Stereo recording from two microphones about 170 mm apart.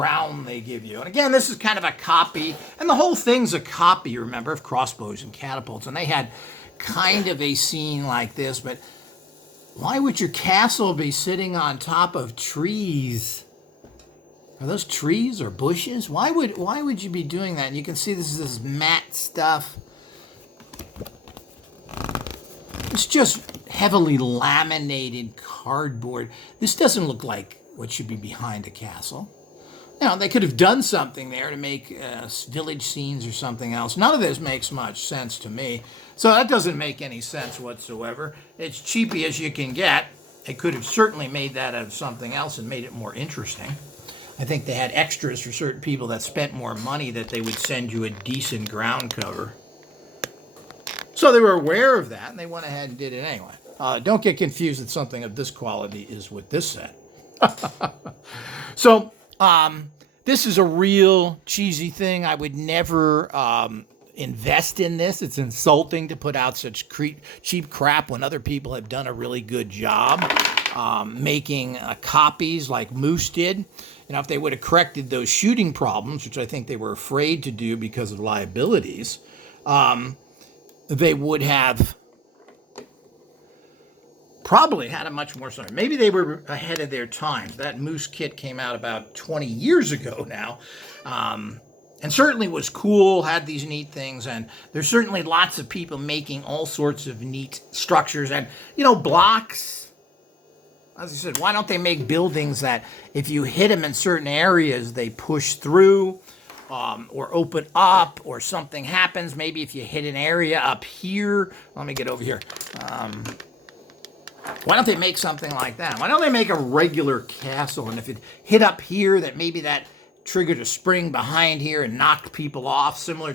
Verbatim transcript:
round they give you. And again, this is kind of a copy, and the whole thing's a copy, remember, of Crossbows and Catapults. And they had kind of a scene like this, but why would your castle be sitting on top of trees? Are those trees or bushes? Why would why would you be doing that? And you can see this is this matte stuff. It's just heavily laminated cardboard. This doesn't look like what should be behind a castle. Now, they could have done something there to make uh, village scenes or something else. None of this makes much sense to me. So that doesn't make any sense whatsoever. It's cheapy as you can get. They could have certainly made that out of something else and made it more interesting. I think they had extras for certain people that spent more money that they would send you a decent ground cover. So they were aware of that, and they went ahead and did it anyway. Uh, don't get confused that something of this quality is with this set. So um, this is a real cheesy thing. I would never um, invest in this. It's insulting to put out such cre- cheap crap when other people have done a really good job um, making uh, copies like Moose did. You know, if they would have corrected those shooting problems, which I think they were afraid to do because of liabilities, um, they would have probably had a much more sorry. Maybe they were ahead of their times. That Moose kit came out about twenty years ago now, um, and certainly was cool, had these neat things, and there's certainly lots of people making all sorts of neat structures and, you know, blocks. As I said, why don't they make buildings that if you hit them in certain areas, they push through um, or open up or something happens? Maybe if you hit an area up here, let me get over here. Um, why don't they make something like that? Why don't they make a regular castle? And if it hit up here, that maybe that triggered a spring behind here and knocked people off, similar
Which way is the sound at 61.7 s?
55° right (ahead or behind).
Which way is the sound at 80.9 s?
30° right (ahead or behind).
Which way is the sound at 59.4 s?
65° right (ahead or behind).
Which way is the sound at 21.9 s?
20° left (ahead or behind).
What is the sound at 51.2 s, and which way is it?
Speech, centre (ahead or behind).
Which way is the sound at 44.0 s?
30° right (ahead or behind).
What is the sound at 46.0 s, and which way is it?
Speech, 20° right (ahead or behind).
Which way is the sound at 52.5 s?
15° right (ahead or behind).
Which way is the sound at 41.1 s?
10° right (ahead or behind).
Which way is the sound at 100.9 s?
15° left (ahead or behind).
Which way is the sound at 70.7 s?
30° right (ahead or behind).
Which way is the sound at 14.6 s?
35° left (ahead or behind).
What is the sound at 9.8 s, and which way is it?
Speech, 25° left (ahead or behind).